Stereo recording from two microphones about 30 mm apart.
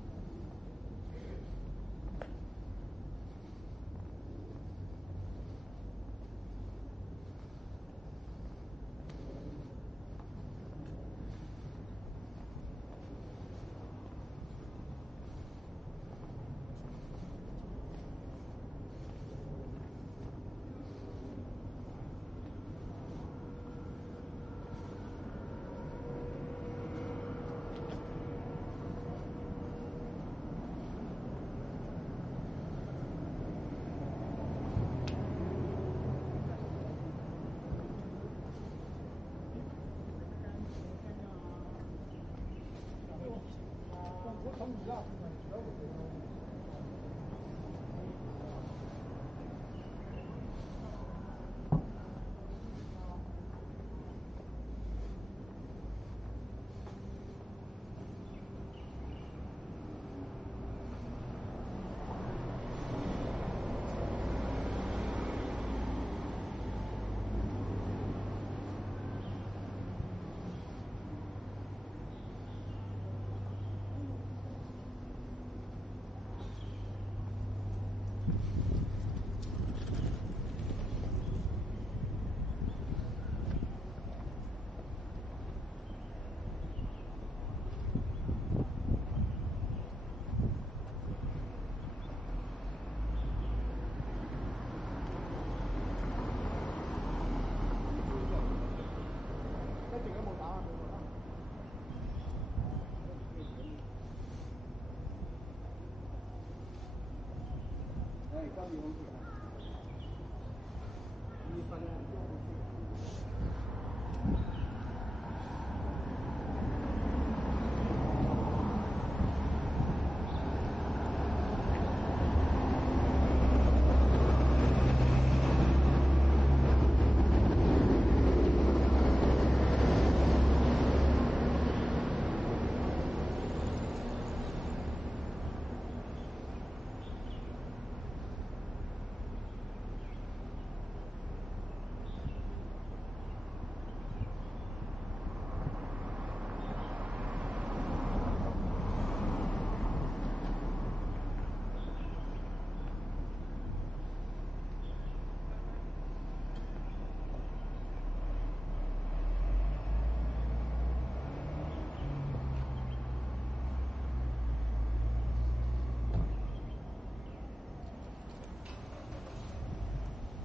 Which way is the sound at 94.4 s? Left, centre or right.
Right.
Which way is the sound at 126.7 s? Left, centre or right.
Centre.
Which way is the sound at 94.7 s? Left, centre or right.
Centre.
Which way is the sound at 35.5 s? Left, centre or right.
Centre.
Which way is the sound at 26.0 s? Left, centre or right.
Left.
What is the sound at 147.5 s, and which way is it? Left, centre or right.
Vehicle, right.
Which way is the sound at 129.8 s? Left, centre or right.
Centre.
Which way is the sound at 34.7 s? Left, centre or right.
Centre.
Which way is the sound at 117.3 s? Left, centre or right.
Left.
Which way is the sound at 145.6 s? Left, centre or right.
Right.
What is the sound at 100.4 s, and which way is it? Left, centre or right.
Vehicle, right.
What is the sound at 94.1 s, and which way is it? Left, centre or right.
Vehicle, centre.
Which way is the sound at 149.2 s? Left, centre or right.
Centre.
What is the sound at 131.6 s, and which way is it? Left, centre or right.
Vehicle, right.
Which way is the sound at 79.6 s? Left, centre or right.
Centre.